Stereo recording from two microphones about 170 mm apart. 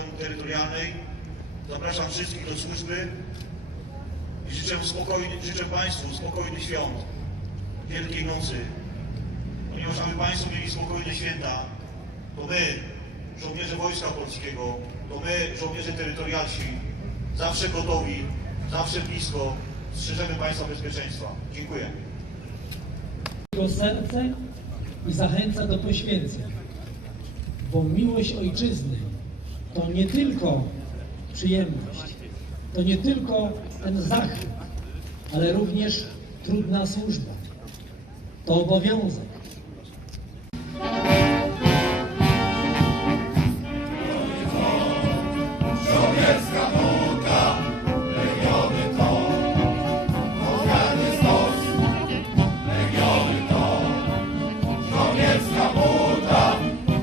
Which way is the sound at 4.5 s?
90° left.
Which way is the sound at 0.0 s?
80° left.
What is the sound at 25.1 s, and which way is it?
A man's voice, 50° left (ahead or behind).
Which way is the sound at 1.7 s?
85° left.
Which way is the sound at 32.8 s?
55° left (ahead or behind).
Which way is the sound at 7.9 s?
80° left.